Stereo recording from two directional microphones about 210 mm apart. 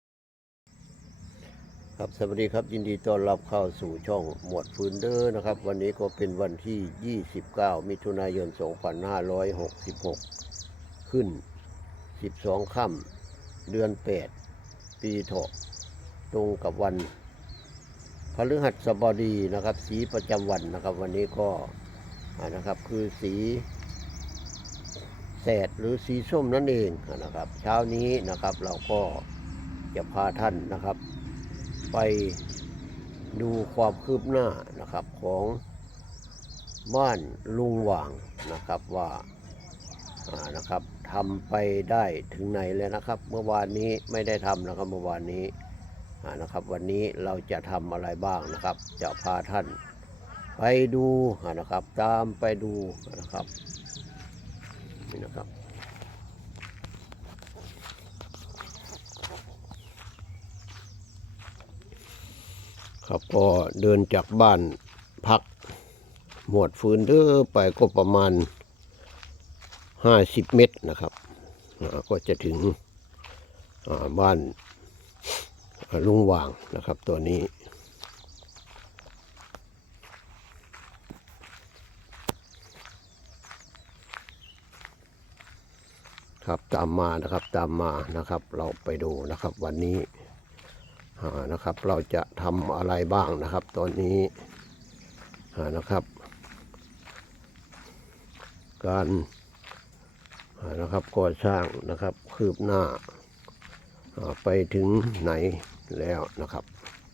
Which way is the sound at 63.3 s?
30° left (ahead or behind).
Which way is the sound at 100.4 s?
Centre (ahead or behind).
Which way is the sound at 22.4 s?
10° right (ahead or behind).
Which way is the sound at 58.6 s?
15° left (ahead or behind).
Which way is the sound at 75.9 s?
30° left (ahead or behind).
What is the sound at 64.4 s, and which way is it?
Speech, 30° left (ahead or behind).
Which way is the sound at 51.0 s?
Centre (ahead or behind).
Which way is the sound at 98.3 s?
Centre (ahead or behind).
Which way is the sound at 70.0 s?
35° left (ahead or behind).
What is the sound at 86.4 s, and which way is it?
Speech, centre (ahead or behind).